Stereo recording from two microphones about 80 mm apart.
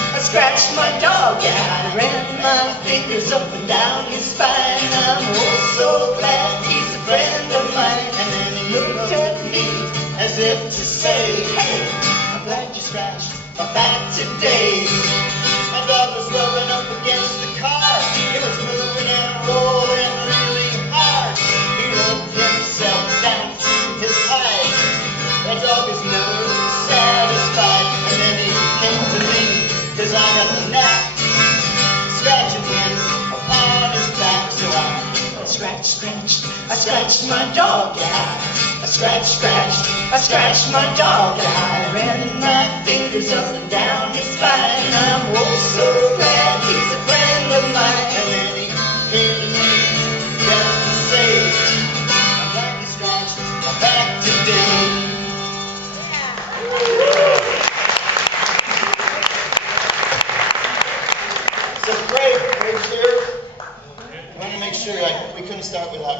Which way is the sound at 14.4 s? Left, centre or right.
Left.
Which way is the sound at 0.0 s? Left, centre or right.
Left.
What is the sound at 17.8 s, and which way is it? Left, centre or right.
Music, left.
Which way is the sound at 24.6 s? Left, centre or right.
Left.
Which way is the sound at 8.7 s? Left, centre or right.
Left.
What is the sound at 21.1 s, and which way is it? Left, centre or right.
Music, left.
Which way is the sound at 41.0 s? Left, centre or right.
Left.